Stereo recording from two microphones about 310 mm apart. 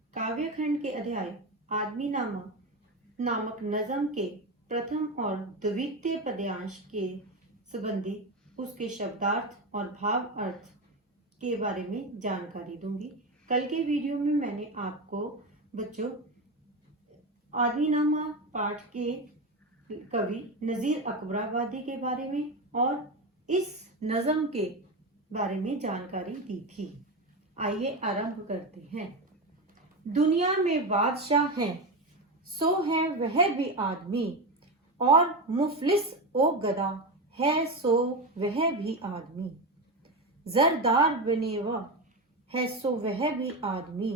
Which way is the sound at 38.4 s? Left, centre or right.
Centre.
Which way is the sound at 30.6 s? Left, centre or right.
Right.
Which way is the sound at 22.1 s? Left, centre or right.
Right.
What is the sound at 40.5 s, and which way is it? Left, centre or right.
A woman's voice, centre.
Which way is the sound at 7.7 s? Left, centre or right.
Right.